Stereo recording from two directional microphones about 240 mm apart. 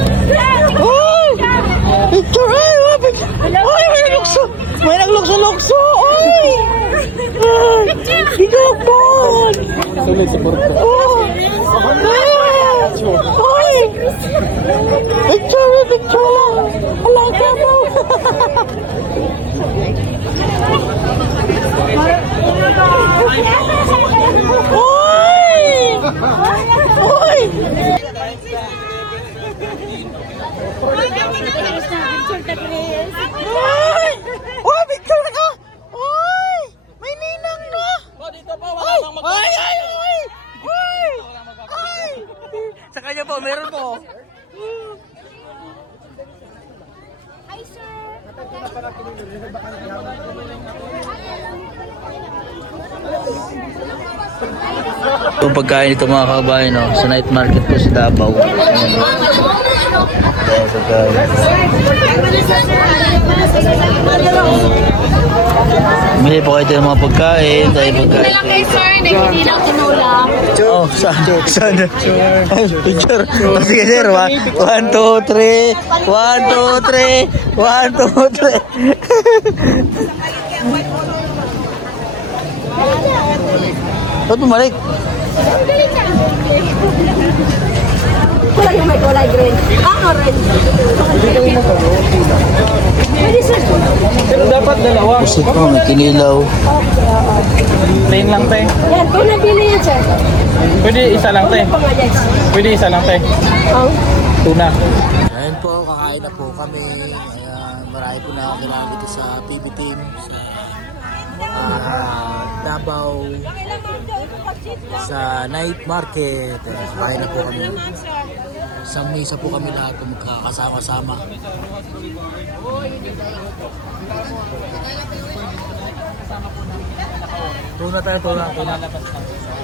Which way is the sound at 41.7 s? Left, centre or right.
Centre.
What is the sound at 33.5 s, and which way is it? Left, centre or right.
Hubbub, centre.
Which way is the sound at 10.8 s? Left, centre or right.
Centre.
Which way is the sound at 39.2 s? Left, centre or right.
Left.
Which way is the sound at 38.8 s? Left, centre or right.
Left.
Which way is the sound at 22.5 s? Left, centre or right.
Centre.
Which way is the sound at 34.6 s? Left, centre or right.
Centre.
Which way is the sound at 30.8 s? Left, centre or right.
Left.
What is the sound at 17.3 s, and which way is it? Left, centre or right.
Speech, left.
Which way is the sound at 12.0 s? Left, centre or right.
Centre.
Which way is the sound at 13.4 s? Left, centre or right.
Centre.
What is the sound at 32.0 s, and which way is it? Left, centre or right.
Hubbub, left.